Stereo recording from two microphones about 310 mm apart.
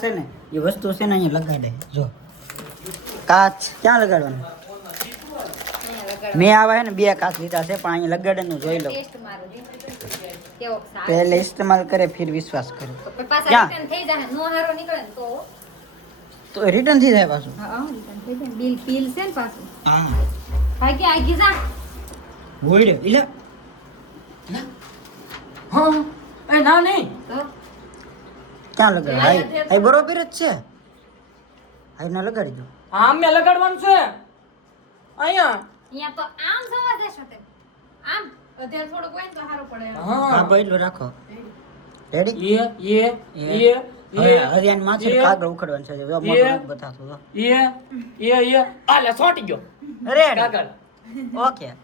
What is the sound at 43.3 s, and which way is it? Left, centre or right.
Speech, centre.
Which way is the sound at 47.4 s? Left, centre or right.
Left.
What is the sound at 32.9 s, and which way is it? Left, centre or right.
A man's voice, centre.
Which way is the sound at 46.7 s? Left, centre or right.
Centre.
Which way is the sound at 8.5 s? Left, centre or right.
Centre.